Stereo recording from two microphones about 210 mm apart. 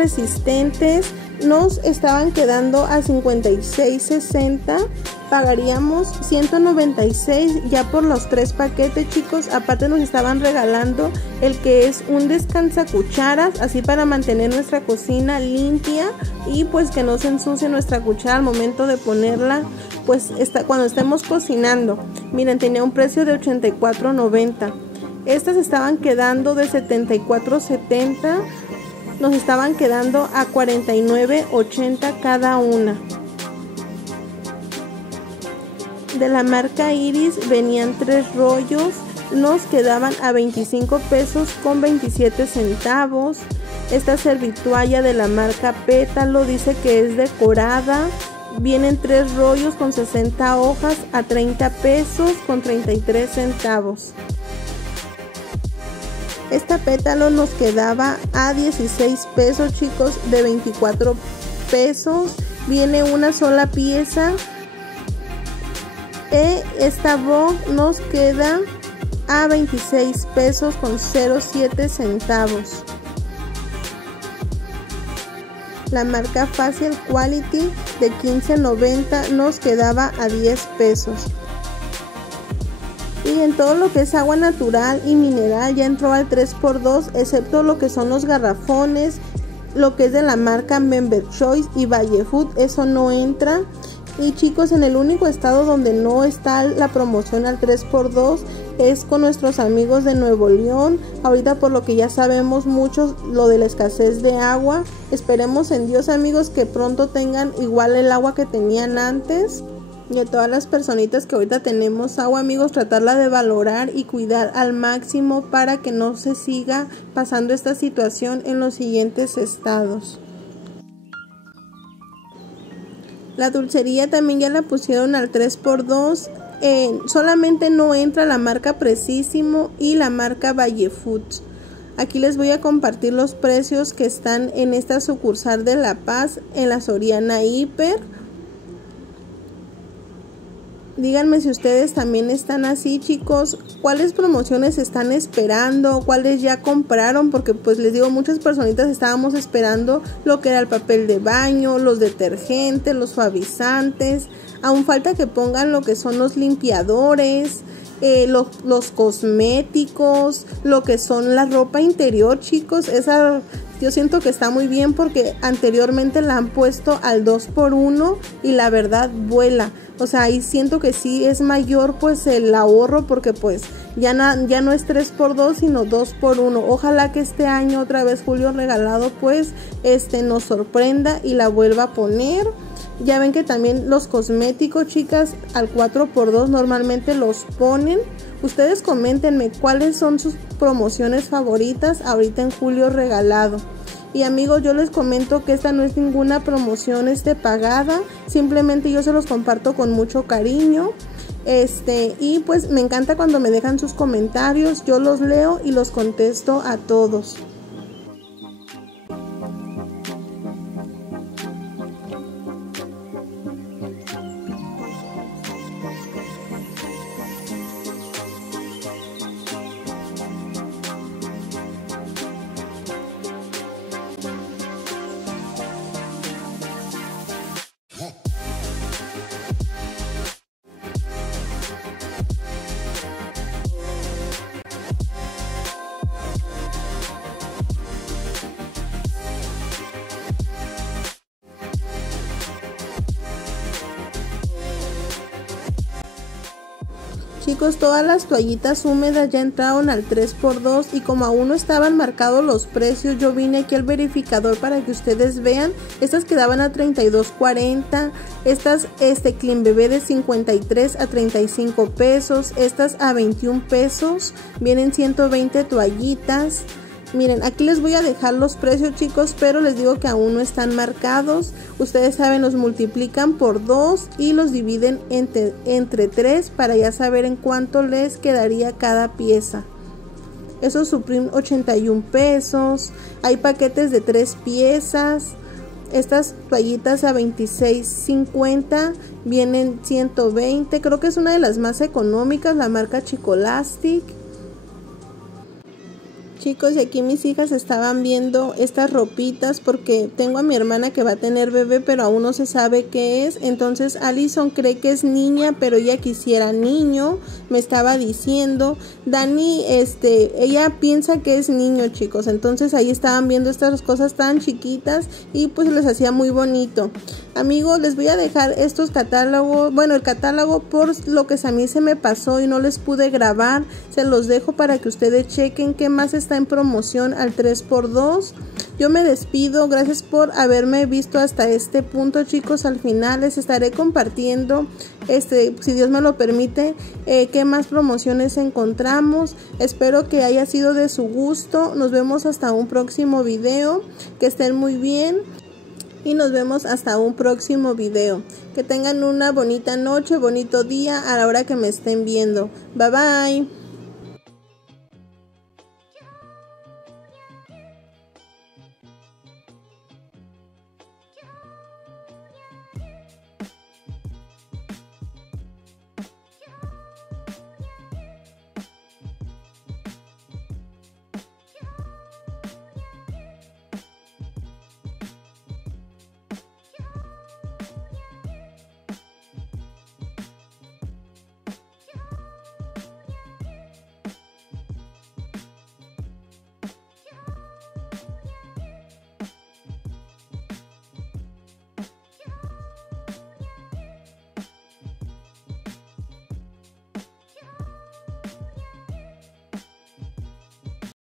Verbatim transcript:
resistentes nos estaban quedando a cincuenta y seis sesenta. Pagaríamos ciento noventa y seis ya por los tres paquetes, chicos. Aparte nos estaban regalando el que es un descansacucharas, así para mantener nuestra cocina limpia y pues que no se ensucie nuestra cuchara al momento de ponerla, pues está, cuando estemos cocinando. Miren, tenía un precio de ochenta y cuatro noventa. Estas estaban quedando de setenta y cuatro setenta. Nos estaban quedando a cuarenta y nueve ochenta cada una. De la marca Iris venían tres rollos, nos quedaban a veinticinco pesos con veintisiete centavos. Esta servitualla de la marca Pétalo dice que es decorada. Vienen tres rollos con sesenta hojas a treinta pesos con treinta y tres centavos. Esta Pétalo nos quedaba a dieciséis pesos, chicos, de veinticuatro pesos. Viene una sola pieza. E esta Vogue nos queda a veintiséis pesos con cero siete centavos. La marca Facial Quality de quince noventa nos quedaba a diez pesos. Y en todo lo que es agua natural y mineral ya entró al tres por dos, excepto lo que son los garrafones, lo que es de la marca Member Choice y Valle Food, eso no entra. Y chicos, en el único estado donde no está la promoción al tres por dos es con nuestros amigos de Nuevo León. Ahorita, por lo que ya sabemos mucho lo de la escasez de agua, esperemos en Dios, amigos, que pronto tengan igual el agua que tenían antes. Y a todas las personitas que ahorita tenemos agua, amigos, tratarla de valorar y cuidar al máximo para que no se siga pasando esta situación en los siguientes estados. La dulcería también ya la pusieron al tres por dos. Eh, solamente no entra la marca Precisimo y la marca Valle Foods. Aquí les voy a compartir los precios que están en esta sucursal de La Paz, en la Soriana Hiper. Díganme si ustedes también están así, chicos. ¿Cuáles promociones están esperando? ¿Cuáles ya compraron? Porque pues les digo, muchas personitas estábamos esperando lo que era el papel de baño, los detergentes, los suavizantes. Aún falta que pongan lo que son los limpiadores, eh, los, los cosméticos, lo que son la ropa interior, chicos. Esa yo siento que está muy bien porque anteriormente la han puesto al dos por uno y la verdad vuela. O sea, ahí siento que sí es mayor pues el ahorro, porque pues ya, na, ya no es tres por dos sino dos por uno. Ojalá que este año otra vez Julio Regalado pues este nos sorprenda y la vuelva a poner. Ya ven que también los cosméticos, chicas, al cuatro por dos normalmente los ponen. Ustedes coméntenme cuáles son sus promociones favoritas ahorita en Julio Regalado. Y amigos, yo les comento que esta no es ninguna promoción este pagada, simplemente yo se los comparto con mucho cariño. Este, y pues me encanta cuando me dejan sus comentarios, yo los leo y los contesto a todos. Chicos, todas las toallitas húmedas ya entraron al tres por dos y como aún no estaban marcados los precios, yo vine aquí al verificador para que ustedes vean. Estas quedaban a treinta y dos cuarenta, estas este Clean Bebé de cincuenta y tres a treinta y cinco pesos, estas a veintiún pesos, vienen ciento veinte toallitas. Miren, aquí les voy a dejar los precios, chicos, pero les digo que aún no están marcados. Ustedes saben, los multiplican por dos y los dividen entre, entre tres para ya saber en cuánto les quedaría cada pieza. Esos Supreme ochenta y un pesos. Hay paquetes de tres piezas. Estas toallitas a veintiséis cincuenta, vienen ciento veinte. Creo que es una de las más económicas, la marca Chicolastic. Chicos, y aquí mis hijas estaban viendo estas ropitas porque tengo a mi hermana que va a tener bebé, pero aún no se sabe qué es. Entonces Alison cree que es niña, pero ella quisiera niño, me estaba diciendo. Dani, este, ella piensa que es niño, chicos. Entonces ahí estaban viendo estas cosas tan chiquitas y pues les hacía muy bonito. Amigos, les voy a dejar estos catálogos, bueno, el catálogo por lo que a mí se me pasó y no les pude grabar. Se los dejo para que ustedes chequen qué más está en promoción al tres por dos. Yo me despido, gracias por haberme visto hasta este punto, chicos. Al final les estaré compartiendo, este, si Dios me lo permite, eh, qué más promociones encontramos. Espero que haya sido de su gusto. Nos vemos hasta un próximo video. Que estén muy bien y nos vemos hasta un próximo video. Que tengan una bonita noche, bonito día a la hora que me estén viendo. Bye bye.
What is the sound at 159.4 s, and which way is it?
A woman's voice, 15° left (ahead or behind).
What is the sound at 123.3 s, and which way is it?
A woman's voice, 15° left (ahead or behind).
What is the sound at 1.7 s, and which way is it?
A woman's voice, 20° left (ahead or behind).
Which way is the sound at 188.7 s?
10° left (ahead or behind).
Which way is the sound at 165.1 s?
15° left (ahead or behind).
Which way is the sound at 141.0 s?
15° left (ahead or behind).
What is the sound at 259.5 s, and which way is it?
Speech, 10° left (ahead or behind).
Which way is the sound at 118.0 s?
10° left (ahead or behind).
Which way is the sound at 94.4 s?
20° left (ahead or behind).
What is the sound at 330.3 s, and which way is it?
A woman's voice, 15° left (ahead or behind).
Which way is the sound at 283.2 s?
15° left (ahead or behind).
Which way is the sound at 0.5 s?
10° left (ahead or behind).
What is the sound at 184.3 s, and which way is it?
A woman's voice, 10° left (ahead or behind).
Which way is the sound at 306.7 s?
15° left (ahead or behind).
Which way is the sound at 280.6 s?
10° left (ahead or behind).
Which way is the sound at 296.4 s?
20° left (ahead or behind).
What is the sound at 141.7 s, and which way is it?
A woman's voice, 15° left (ahead or behind).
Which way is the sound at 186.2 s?
10° left (ahead or behind).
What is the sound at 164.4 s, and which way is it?
A woman's voice, 15° left (ahead or behind).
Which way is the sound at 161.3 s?
15° left (ahead or behind).